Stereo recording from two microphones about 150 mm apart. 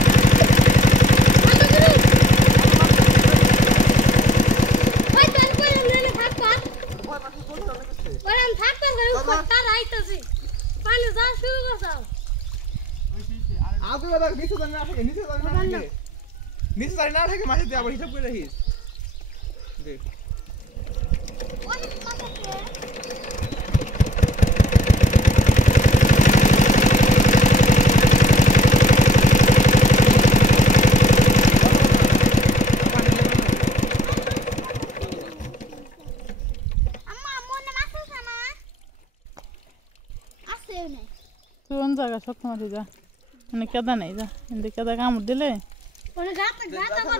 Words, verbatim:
নিচে না থাকে মাছে আবার হিসাব করে রাখিস দেখ কোন জায়গা শক্ত মাটি যা মানে কেদা নাই যা কিন্তু কেদা কামড় দিলে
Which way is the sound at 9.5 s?
80° left.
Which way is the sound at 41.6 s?
20° left (ahead or behind).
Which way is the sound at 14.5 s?
60° left (ahead or behind).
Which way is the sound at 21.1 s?
55° left (ahead or behind).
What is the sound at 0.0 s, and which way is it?
Vehicle, 60° left (ahead or behind).